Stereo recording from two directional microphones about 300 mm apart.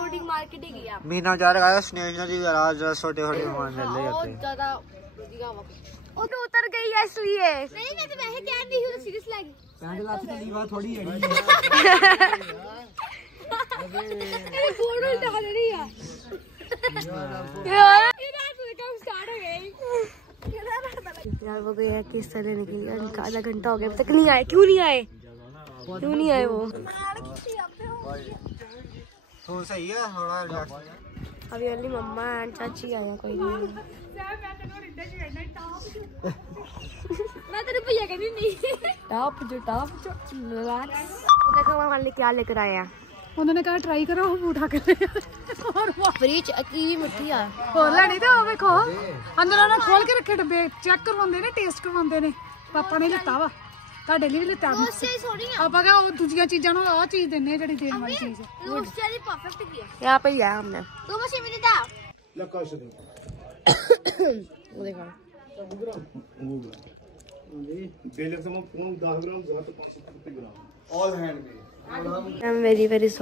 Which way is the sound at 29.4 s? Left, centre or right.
Left.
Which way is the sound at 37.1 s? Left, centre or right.
Centre.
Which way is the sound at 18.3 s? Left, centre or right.
Left.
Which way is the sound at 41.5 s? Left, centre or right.
Centre.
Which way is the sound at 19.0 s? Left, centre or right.
Centre.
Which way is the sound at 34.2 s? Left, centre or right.
Centre.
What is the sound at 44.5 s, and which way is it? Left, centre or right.
Speech, centre.